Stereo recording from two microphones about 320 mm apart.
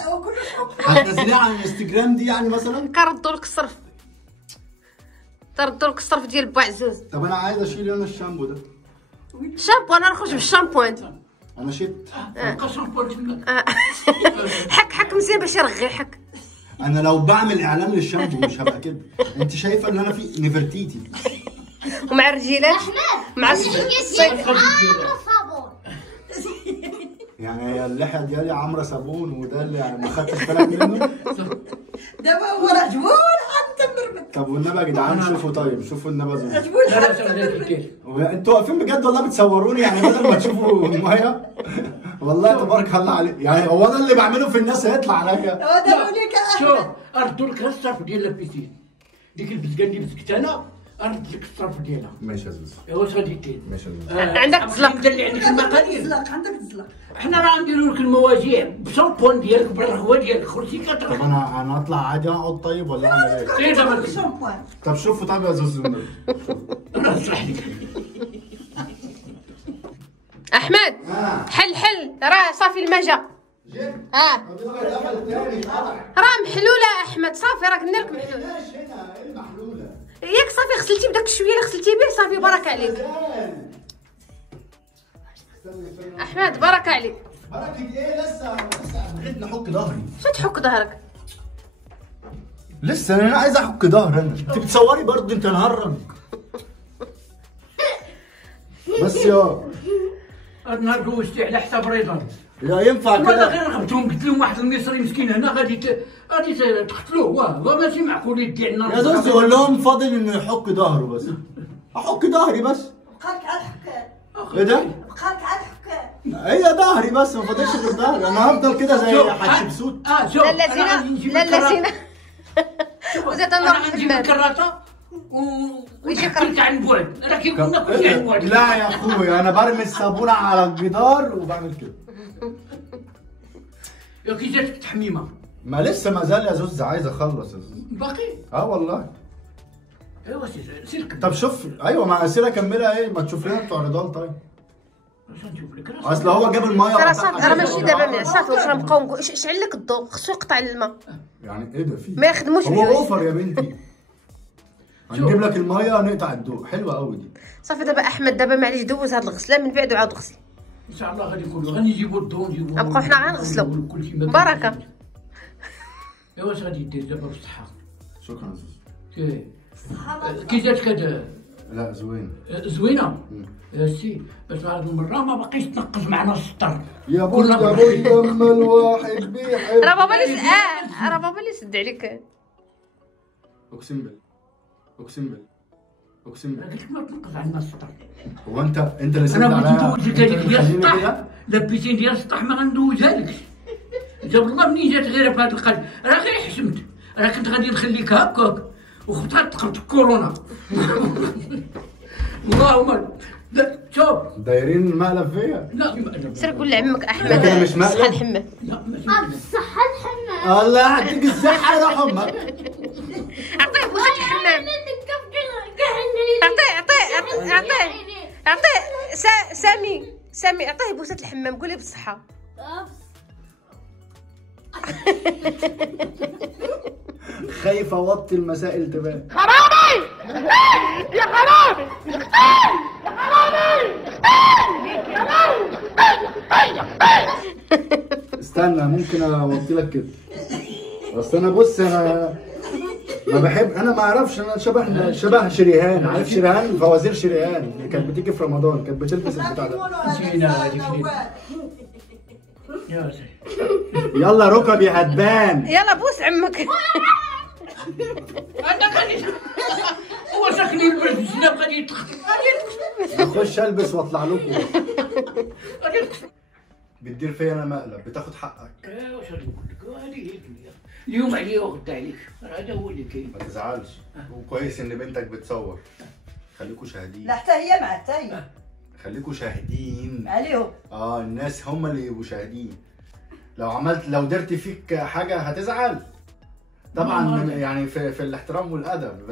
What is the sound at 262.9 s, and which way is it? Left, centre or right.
Speech, centre.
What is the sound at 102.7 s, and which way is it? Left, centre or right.
A man's voice, centre.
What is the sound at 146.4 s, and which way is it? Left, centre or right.
Speech, centre.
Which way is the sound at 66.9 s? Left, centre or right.
Centre.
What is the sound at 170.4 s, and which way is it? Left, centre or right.
A man's voice, centre.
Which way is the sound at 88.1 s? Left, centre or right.
Centre.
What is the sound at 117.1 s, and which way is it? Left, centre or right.
Speech, centre.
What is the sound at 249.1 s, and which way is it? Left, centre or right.
Speech, centre.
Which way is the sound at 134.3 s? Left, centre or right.
Centre.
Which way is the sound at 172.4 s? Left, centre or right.
Centre.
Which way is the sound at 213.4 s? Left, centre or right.
Centre.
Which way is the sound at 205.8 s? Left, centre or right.
Centre.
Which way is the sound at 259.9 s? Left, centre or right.
Centre.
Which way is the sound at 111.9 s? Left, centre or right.
Centre.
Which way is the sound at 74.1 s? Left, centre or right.
Centre.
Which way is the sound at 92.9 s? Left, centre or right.
Centre.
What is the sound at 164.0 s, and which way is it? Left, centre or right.
A man's voice, centre.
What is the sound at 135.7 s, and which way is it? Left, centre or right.
Speech, centre.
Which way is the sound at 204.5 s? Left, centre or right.
Centre.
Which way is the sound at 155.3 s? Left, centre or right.
Centre.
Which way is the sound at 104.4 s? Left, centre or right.
Centre.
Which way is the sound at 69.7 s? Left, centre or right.
Left.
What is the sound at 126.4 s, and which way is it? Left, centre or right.
A man's voice, centre.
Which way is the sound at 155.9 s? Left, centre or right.
Centre.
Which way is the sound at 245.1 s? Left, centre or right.
Centre.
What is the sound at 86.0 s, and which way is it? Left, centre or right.
Speech, centre.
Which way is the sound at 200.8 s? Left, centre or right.
Centre.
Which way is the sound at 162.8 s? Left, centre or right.
Centre.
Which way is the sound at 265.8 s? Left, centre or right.
Centre.